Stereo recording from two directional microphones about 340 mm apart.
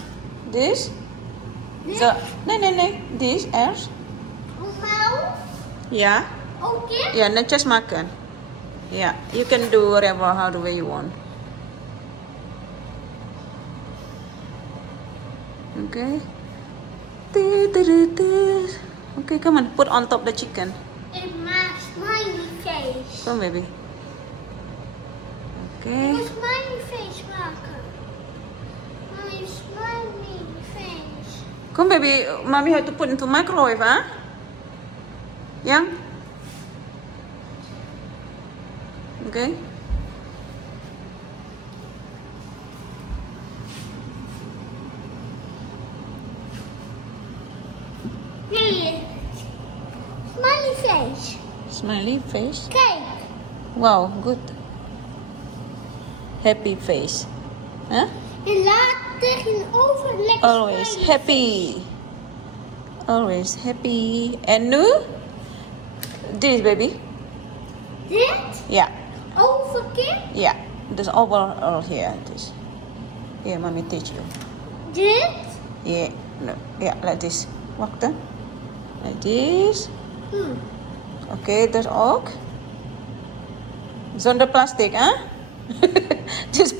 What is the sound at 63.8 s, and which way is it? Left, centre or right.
A woman's voice, centre.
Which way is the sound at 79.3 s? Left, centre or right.
Right.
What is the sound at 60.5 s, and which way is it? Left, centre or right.
A child's voice, right.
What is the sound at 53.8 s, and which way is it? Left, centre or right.
A woman's voice, centre.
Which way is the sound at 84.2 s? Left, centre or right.
Centre.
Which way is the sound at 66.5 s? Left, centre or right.
Right.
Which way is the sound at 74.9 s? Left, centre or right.
Right.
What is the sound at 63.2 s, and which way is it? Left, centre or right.
A woman's voice, right.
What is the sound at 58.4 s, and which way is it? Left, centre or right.
A child's voice, left.